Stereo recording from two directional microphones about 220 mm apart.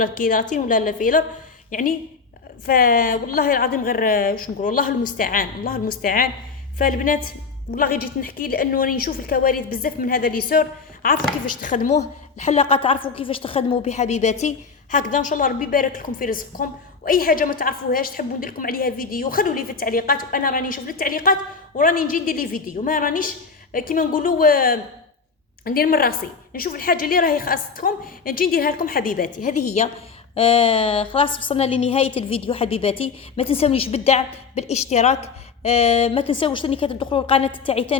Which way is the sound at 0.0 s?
40° left (ahead or behind).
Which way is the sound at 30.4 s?
25° left (ahead or behind).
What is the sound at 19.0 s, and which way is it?
A woman's voice, 40° left (ahead or behind).